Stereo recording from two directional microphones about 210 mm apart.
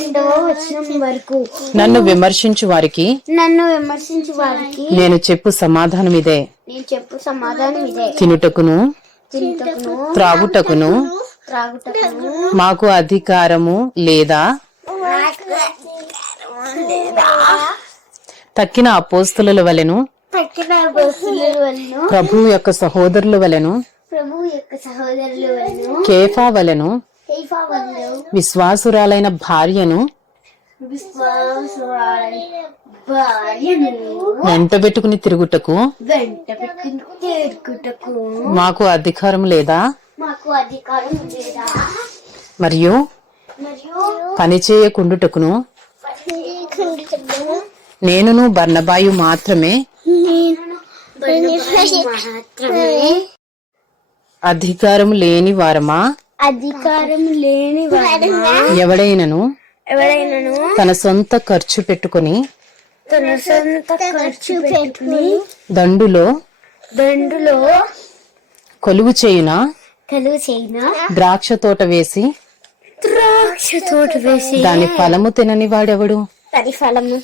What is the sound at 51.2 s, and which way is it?
A child's voice, 50° right (ahead or behind).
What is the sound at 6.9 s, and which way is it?
Speech, 15° left (ahead or behind).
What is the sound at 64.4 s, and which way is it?
Speech, 15° right (ahead or behind).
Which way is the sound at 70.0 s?
40° left (ahead or behind).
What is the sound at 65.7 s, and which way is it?
A woman's voice, 15° left (ahead or behind).